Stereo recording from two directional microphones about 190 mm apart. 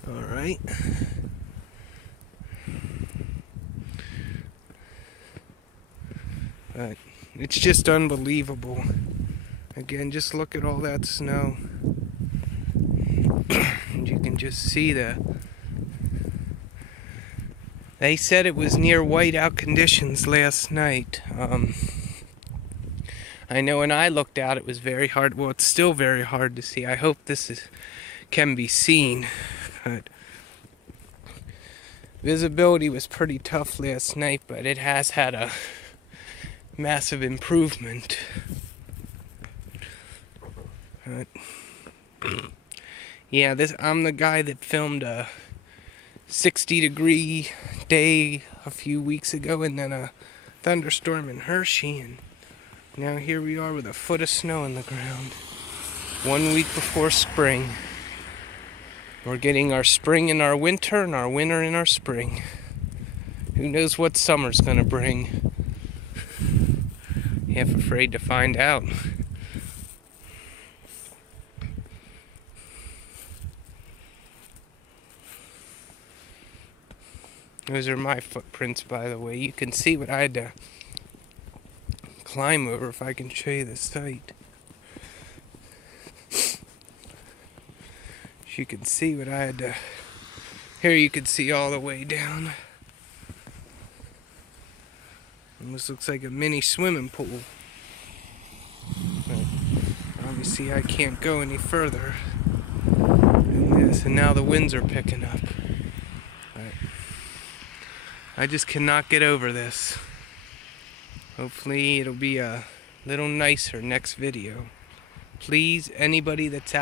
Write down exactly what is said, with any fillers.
All right. But it's just unbelievable. Again, just look at all that snow. And you can just see the... They said it was near whiteout conditions last night. Um, I know when I looked out it was very hard. Well, it's still very hard to see. I hope this is can be seen. But visibility was pretty tough last night, but it has had a massive improvement. But, yeah, this I'm the guy that filmed a sixty degree day a few weeks ago and then a thunderstorm in Hershey, and now here we are with a foot of snow on the ground. One week before spring. We're getting our spring in our winter and our winter in our spring. Who knows what summer's gonna bring? Half afraid to find out. Those are my footprints, by the way. You can see what I had to climb over if I can show you the site. You can see what I had to... Here you can see all the way down. Almost looks like a mini swimming pool. But obviously I can't go any further than this, and now the winds are picking up. I just cannot get over this. Hopefully it'll be a little nicer next video. Please, anybody that's out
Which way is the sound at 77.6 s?
10° left (ahead or behind).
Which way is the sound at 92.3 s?
25° left (ahead or behind).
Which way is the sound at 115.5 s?
20° left (ahead or behind).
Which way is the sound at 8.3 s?
20° left (ahead or behind).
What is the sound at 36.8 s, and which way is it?
Speech, centre (ahead or behind).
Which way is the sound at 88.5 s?
5° left (ahead or behind).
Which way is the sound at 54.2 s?
10° left (ahead or behind).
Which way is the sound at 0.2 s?
40° left (ahead or behind).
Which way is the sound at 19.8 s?
30° left (ahead or behind).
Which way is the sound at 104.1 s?
15° left (ahead or behind).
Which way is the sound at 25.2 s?
35° left (ahead or behind).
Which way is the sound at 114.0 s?
30° left (ahead or behind).